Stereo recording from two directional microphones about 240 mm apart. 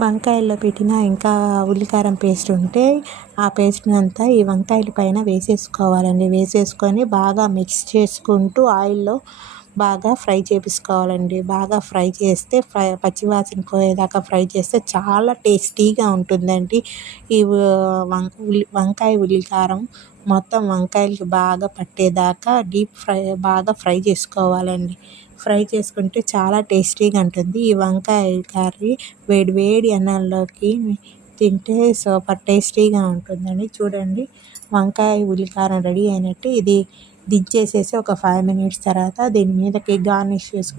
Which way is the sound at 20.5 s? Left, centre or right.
Right.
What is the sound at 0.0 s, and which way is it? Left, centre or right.
A woman's voice, right.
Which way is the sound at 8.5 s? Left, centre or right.
Right.